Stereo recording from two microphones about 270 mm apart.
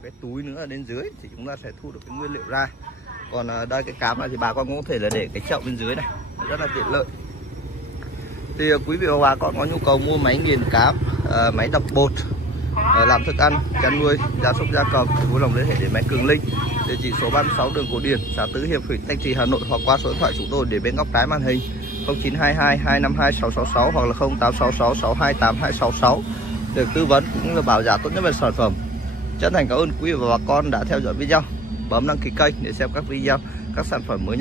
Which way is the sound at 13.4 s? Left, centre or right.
Centre.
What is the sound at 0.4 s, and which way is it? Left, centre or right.
Speech, centre.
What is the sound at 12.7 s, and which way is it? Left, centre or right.
Vehicle, left.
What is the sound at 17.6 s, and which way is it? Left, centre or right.
Speech, centre.